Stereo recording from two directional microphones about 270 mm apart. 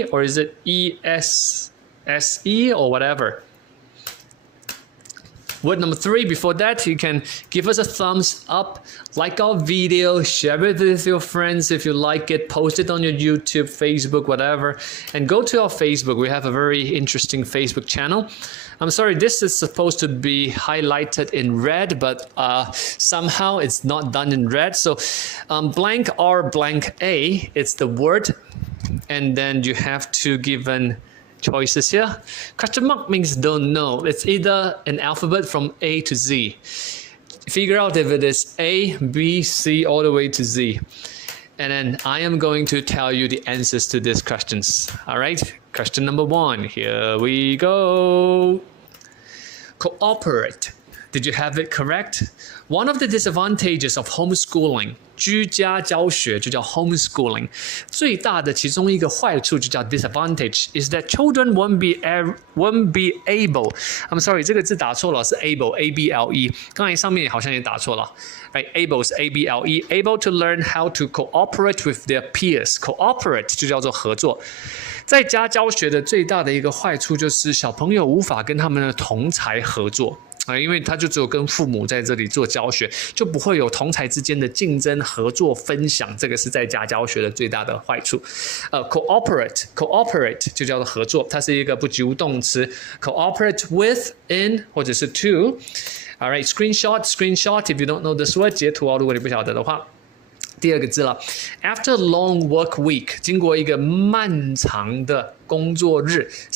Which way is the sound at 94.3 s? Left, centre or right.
Right.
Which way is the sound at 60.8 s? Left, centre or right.
Right.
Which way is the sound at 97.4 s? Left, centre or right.
Right.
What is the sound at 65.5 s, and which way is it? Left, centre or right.
Speech, right.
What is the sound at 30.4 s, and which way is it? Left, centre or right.
Speech, right.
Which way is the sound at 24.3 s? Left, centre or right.
Right.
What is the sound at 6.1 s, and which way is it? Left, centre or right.
Speech, right.